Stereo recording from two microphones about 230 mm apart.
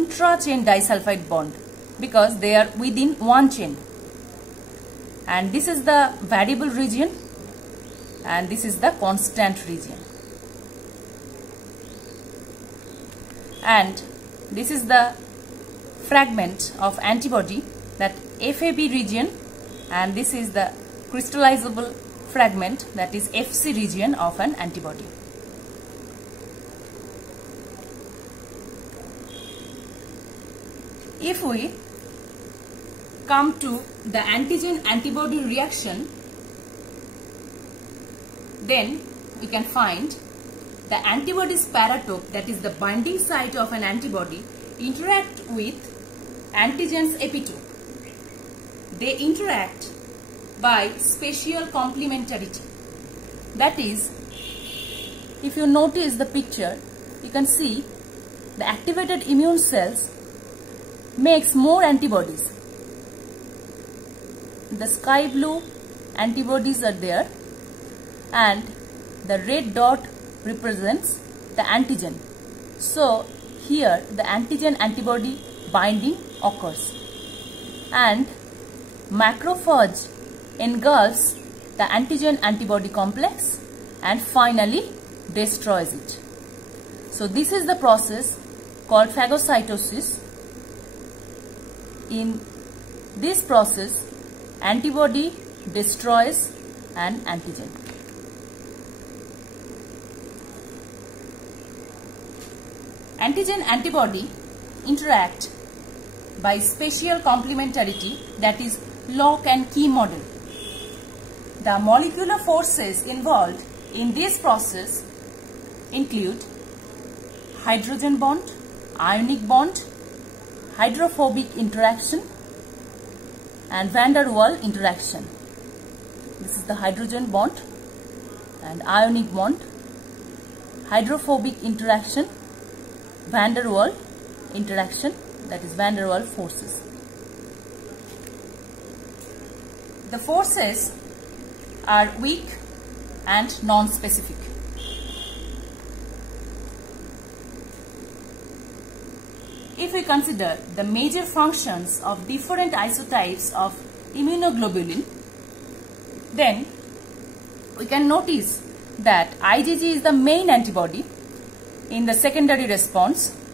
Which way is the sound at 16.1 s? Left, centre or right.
Centre.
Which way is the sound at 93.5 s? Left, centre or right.
Centre.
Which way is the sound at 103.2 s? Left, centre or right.
Centre.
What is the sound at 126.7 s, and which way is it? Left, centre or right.
A woman's voice, centre.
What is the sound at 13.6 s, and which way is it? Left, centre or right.
A woman's voice, centre.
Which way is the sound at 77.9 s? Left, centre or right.
Centre.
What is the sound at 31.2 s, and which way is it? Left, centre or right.
A woman's voice, centre.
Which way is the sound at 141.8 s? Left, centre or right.
Centre.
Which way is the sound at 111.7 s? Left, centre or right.
Centre.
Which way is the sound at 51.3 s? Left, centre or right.
Centre.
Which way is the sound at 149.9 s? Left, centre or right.
Centre.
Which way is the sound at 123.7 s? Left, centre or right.
Centre.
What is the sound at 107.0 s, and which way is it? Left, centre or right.
A woman's voice, centre.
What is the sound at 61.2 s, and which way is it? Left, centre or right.
A woman's voice, centre.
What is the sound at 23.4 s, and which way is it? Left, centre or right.
A woman's voice, centre.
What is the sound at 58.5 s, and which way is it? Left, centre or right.
A woman's voice, centre.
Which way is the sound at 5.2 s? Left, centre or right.
Centre.